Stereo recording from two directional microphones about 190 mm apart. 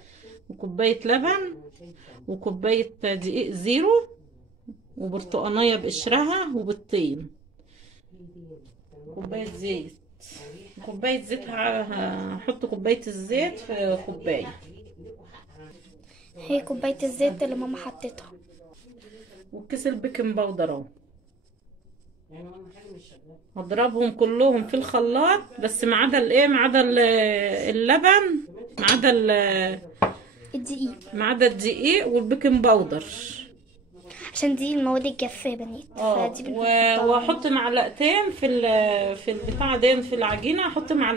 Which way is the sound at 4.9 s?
30° right (ahead or behind).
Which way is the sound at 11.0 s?
45° right (ahead or behind).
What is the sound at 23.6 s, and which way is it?
A woman's voice, 35° right (ahead or behind).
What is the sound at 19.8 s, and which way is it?
A woman's voice, 55° right (ahead or behind).